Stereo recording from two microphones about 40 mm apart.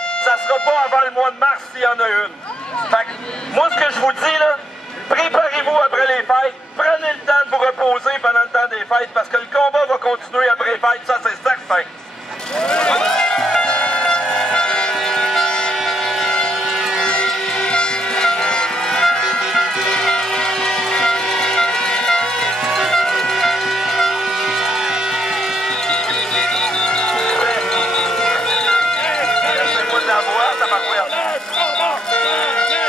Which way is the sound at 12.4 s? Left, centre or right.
Left.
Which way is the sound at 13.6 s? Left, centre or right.
Left.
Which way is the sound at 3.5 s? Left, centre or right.
Centre.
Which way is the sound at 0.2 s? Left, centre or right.
Centre.